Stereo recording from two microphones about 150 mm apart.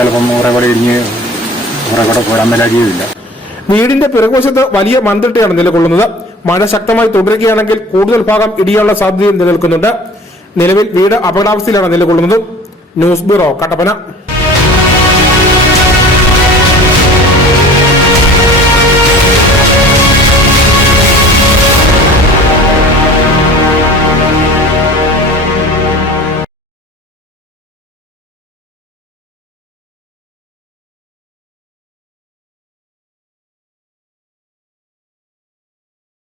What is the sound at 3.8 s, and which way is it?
A man's voice, 15° left (ahead or behind).